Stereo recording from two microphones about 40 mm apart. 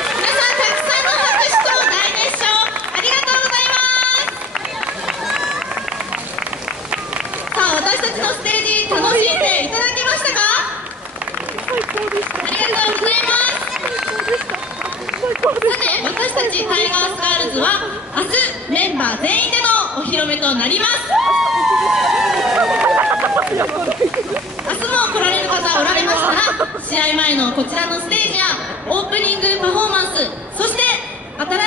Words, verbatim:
となります。明日も来られる方おられましたら、試合前のこちらのステージやオープニングパフォーマンス、そして新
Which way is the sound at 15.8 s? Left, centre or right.
Left.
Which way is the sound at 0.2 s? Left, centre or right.
Left.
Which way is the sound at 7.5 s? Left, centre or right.
Left.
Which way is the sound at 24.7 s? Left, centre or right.
Left.